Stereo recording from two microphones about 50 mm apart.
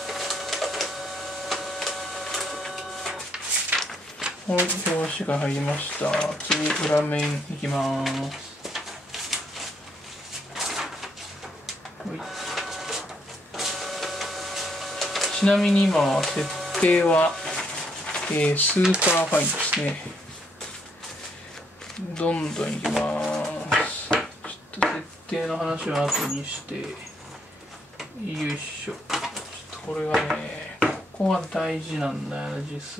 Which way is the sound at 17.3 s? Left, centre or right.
Centre.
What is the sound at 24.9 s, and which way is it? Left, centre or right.
Chopping, centre.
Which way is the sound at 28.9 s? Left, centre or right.
Centre.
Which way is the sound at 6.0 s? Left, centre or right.
Centre.